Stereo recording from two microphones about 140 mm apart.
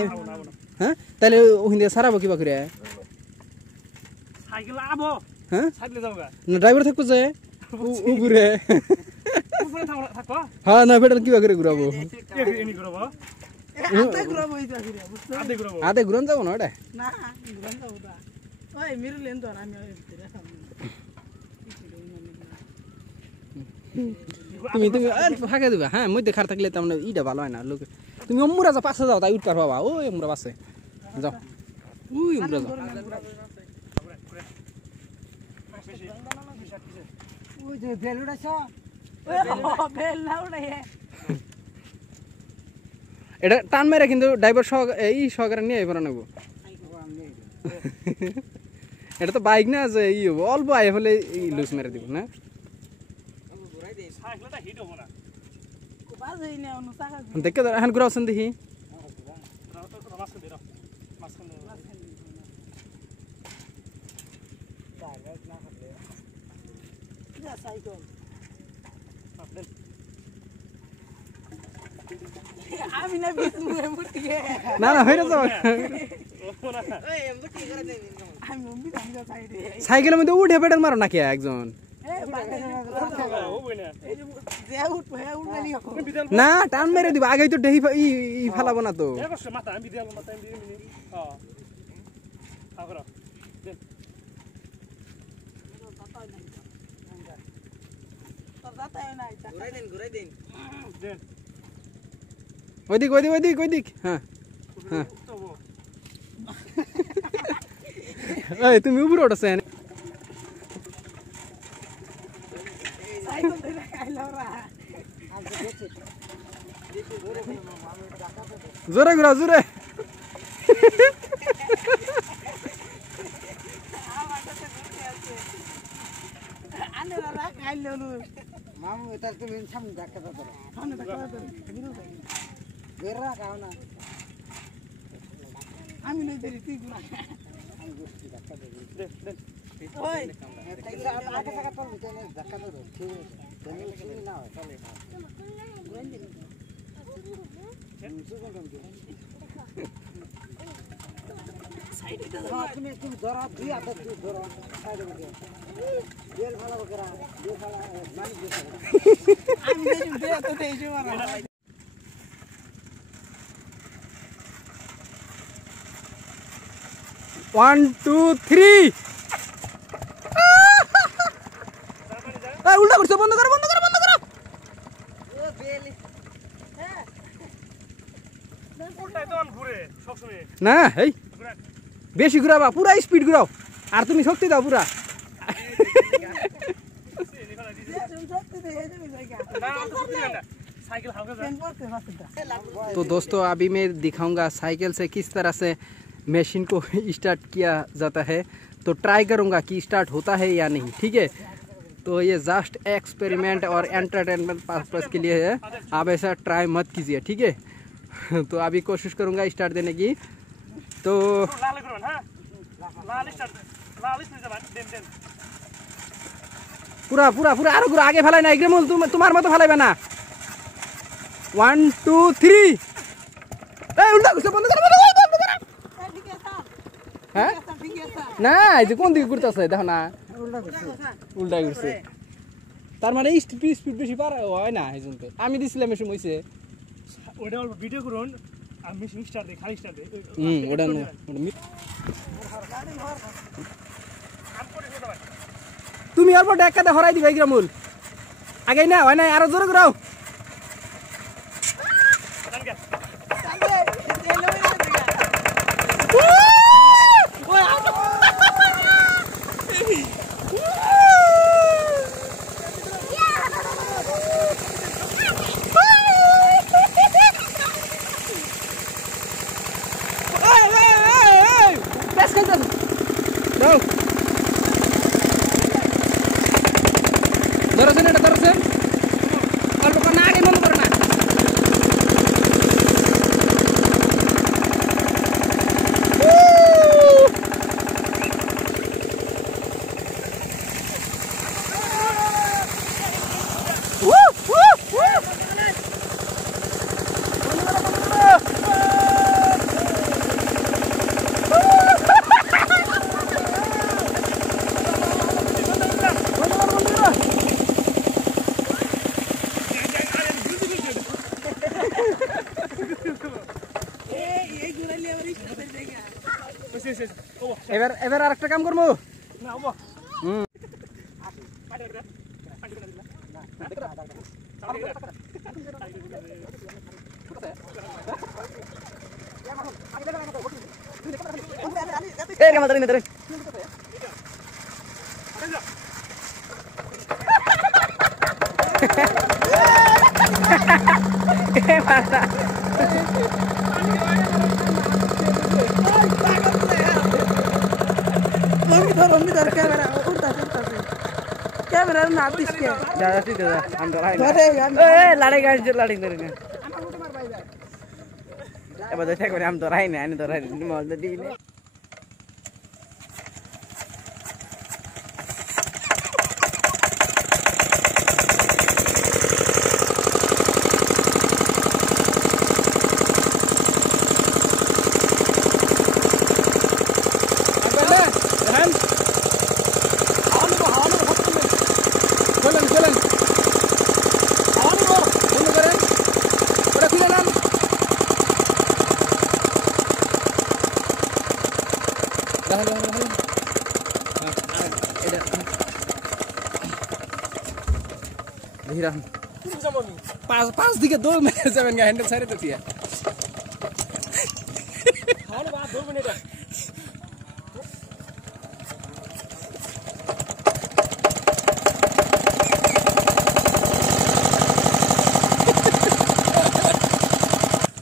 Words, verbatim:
হ্যাঁ তাহলে ওখান থেকে সারাবো কিবা করে সাইকেল আবো হ্যাঁ সাইকেলে যাবো না ড্রাইভার থাকবো যে ও ঘুরে উপরে থাকবো হ্যাঁ না বেটা কিবা করে ঘুরাবো এনি ঘুরাবো আধে ঘুরাবো এই জায়গা বুঝছো আধে ঘুরাবো আধে ঘুরান যাবো না ওটা না ঘুরান যাবো না ওই মেরে লেন তো আমি ভিতরে সামনে তুমি তুমি ফাঁকা দিবা হ্যাঁ মধ্যে খার থাকলে তেমন ইটা ভালো হয় না লোক তুমি অম্মুরা যা পাশে যাও তাই উঠতে পারবা ওই অম্মুরা পাশে যাও ওই অম্মুরা যাও ওই যে বেল উড়াছ ওই বেল না উড়াই এটা টান মেরে কিন্তু ড্রাইভার সহ এই সহকারে নিয়ে আইবার নাগো এটা তো বাইক না যে ই অল্প আই হলে এই লুজ মেরে দিব না সাইকেলটা হিট হবে না কো বাজই না অনু সাকা দেখে হান ঘুরাওছেন দেখি মাছ দে দাও মাছ দে মাছ দে টায়ার না খাবে যা সাইকেল আপনি আমি না বিছু মুটিয়ে না না হইরা যাও ওই মুটি করে দে আমি মুটি দাঙ্গা সাইডে সাইকেলের মধ্যে উঠে পেডাল মারো নাকি একজন না টান মেরে দিব আগে তো ডেহি ই ফালাবো না তো ওইদিক ওইদিক ওইদিক ওইদিক হ্যাঁ হ্যাঁ তুমি উপরে উঠেছে জোরে ঘুরা জোরে মামু এটা তুমি সামনে দেখা দাও সামনে দেখা দাও বেরা খাও না আমি নই দেরি তুই ঘুরা আমি গোষ্ঠী দেখা দেব দে দে ওই এটা আগে টাকা তো নিতে দেখা দাও ঠিক আছে তুমি শুনি না চলে ঘুরান দিন সাইডে দাও তুমি তুমি ধরো দুই হাত তুই ধরো সাইডে দে বেল ভালো করা বেল ভালো মানি দে আমি দেই দে তো দেই মারা one two three এই উল্টা করছো বন্ধ করো বন্ধ করো বন্ধ করো ও বেল হ্যাঁ উল্টাই তো ঘুরে সব সময় না এই বেশি ঘুরাবা পুরা স্পিড ঘুরাও আর তুমি শক্তি দাও পুরা तो दोस्तों अभी मैं दिखाऊंगा साइकिल से किस तरह से मशीन को स्टार्ट किया जाता है। तो ट्राई करूंगा कि स्टार्ट होता है या नहीं, ठीक है। तो ये जस्ट एक्सपेरिमेंट और एंटरटेनमेंट पर्पस के लिए है, आप ऐसा ट्राई मत कीजिए, ठीक है। तो अभी कोशिश करूंगा स्टार्ट देने की। Tuh. Lali bro, ha? Lali start. Lali nih jaman, den den. Pura pura pura aru guru आगे फैलाई ना इग्रेमुल तुम तुम्हार मत फैलाई बना. One two three. Eh उल्टा कुछ बंद कर बंद कर बंद कर. हैं? ना ये कौन दिख गुरता से देखो ना. उल्टा कुछ. उल्टा कुछ. तार माने स्पीड स्पीड बेशी पार হয় না এই জন্য আমি দিছিলাম এসে মইছে ওটা অল্প ভিডিও করুন আমি স্টার দে খালি স্টার দে হুম ওটা না তুমি অল্প ডেকাতে হরাই দিবা ইগ্রামুল আগে না হয় না আরো জোরে করাও Terus ini, terus ini. Kalau kena lagi mau kena. Woo, woo, woo. এবার এবার আরেকটা কাম করব না ওবা হুম এই রে মাদারি না ধরে এ মাতা Rombi dari kamera, urta urta sih. Kamera nabis ke. Jaya sih dah, anda lain. Eh, lari guys, lari dari ni. Eh, betul saya kau ni am torai ni, ani torai ni mal tadi ni. Dah dah dah dah. Ah, ada. Lihat. Pas pas dikit dua menit zaman nggak handle saya tu dia. Halo bah dua menit.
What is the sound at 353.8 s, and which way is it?
A man's voice, 20° right (ahead or behind).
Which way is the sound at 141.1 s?
45° right (ahead or behind).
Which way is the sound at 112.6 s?
10° right (ahead or behind).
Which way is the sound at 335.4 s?
15° right (ahead or behind).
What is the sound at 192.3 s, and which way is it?
Speech, 55° right (ahead or behind).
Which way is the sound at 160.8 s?
55° right (ahead or behind).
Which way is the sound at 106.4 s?
35° right (ahead or behind).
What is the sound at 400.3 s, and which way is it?
Speech, 60° right (ahead or behind).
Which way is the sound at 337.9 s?
10° right (ahead or behind).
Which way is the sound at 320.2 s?
10° right (ahead or behind).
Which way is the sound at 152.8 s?
55° right (ahead or behind).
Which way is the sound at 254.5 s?
20° right (ahead or behind).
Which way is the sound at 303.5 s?
Centre (ahead or behind).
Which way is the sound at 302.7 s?
20° right (ahead or behind).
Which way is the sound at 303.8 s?
10° right (ahead or behind).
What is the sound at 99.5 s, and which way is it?
Speech, 90° right.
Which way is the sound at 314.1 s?
65° right (ahead or behind).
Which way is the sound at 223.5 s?
5° left (ahead or behind).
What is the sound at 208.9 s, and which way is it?
Speech, 10° right (ahead or behind).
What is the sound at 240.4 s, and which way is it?
Speech, 60° right (ahead or behind).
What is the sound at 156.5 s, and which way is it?
Speech, 50° right (ahead or behind).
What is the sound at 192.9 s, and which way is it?
Speech, 5° right (ahead or behind).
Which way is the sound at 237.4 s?
45° right (ahead or behind).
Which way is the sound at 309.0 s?
60° right (ahead or behind).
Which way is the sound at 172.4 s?
20° right (ahead or behind).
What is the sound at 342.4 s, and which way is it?
Vehicle, 15° right (ahead or behind).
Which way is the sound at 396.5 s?
Centre (ahead or behind).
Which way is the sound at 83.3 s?
15° right (ahead or behind).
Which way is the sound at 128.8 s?
50° right (ahead or behind).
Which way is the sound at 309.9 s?
85° right.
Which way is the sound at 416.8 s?
25° right (ahead or behind).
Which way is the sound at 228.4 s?
65° left (ahead or behind).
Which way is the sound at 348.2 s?
25° left (ahead or behind).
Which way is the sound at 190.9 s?
10° right (ahead or behind).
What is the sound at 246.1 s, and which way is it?
Speech, 25° right (ahead or behind).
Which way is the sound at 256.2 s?
30° right (ahead or behind).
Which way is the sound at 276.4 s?
90° right.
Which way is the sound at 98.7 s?
20° right (ahead or behind).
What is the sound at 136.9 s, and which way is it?
Speech, 45° right (ahead or behind).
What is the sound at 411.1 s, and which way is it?
Engine, 35° right (ahead or behind).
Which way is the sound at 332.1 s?
10° right (ahead or behind).